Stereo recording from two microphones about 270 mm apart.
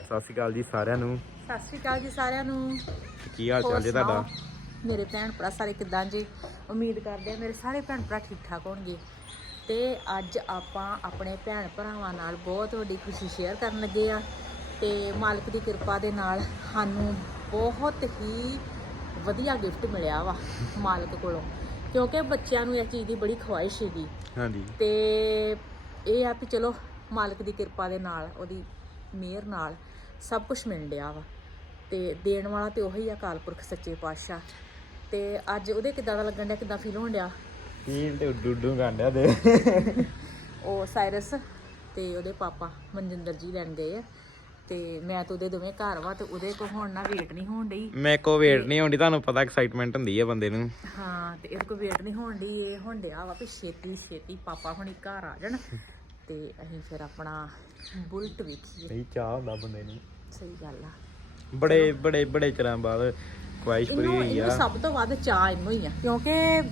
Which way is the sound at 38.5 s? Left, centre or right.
Centre.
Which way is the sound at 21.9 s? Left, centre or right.
Centre.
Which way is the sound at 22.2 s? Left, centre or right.
Centre.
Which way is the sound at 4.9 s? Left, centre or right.
Centre.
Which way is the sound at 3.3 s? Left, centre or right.
Centre.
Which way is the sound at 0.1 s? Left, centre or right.
Centre.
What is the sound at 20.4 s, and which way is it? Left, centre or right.
Speech, centre.